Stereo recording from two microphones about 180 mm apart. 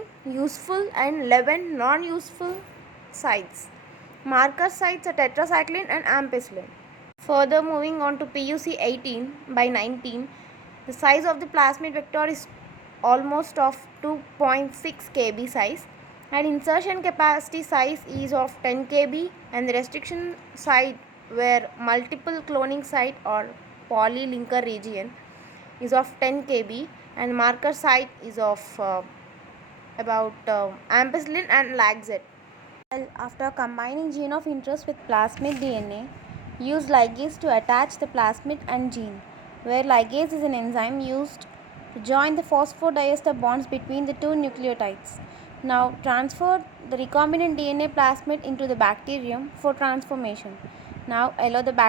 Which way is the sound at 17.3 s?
20° right (ahead or behind).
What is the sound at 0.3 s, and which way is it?
A woman's voice, 20° right (ahead or behind).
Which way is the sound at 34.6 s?
25° right (ahead or behind).